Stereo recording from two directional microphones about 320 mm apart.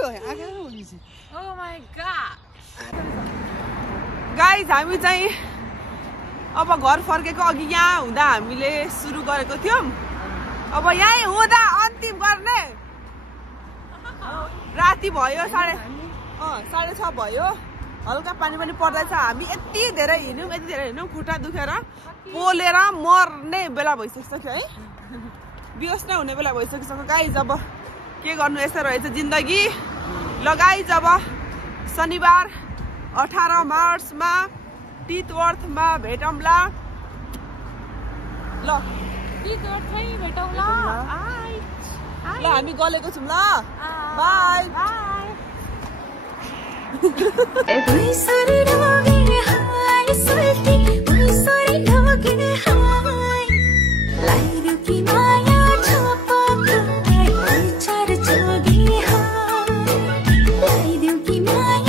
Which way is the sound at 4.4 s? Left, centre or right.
Centre.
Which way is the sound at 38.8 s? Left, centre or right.
Left.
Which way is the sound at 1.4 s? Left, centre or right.
Centre.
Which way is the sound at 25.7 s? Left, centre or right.
Centre.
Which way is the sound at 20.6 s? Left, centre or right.
Centre.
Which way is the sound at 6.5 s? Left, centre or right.
Centre.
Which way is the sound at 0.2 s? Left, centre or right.
Centre.